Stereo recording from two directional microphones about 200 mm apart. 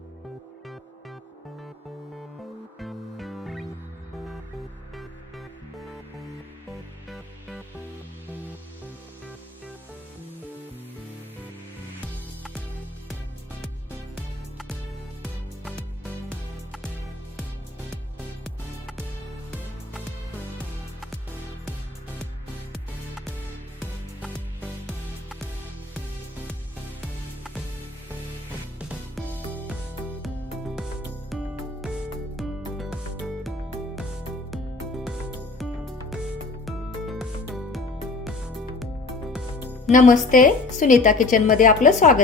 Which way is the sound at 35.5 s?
Centre (ahead or behind).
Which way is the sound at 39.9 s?
40° left (ahead or behind).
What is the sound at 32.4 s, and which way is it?
Music, centre (ahead or behind).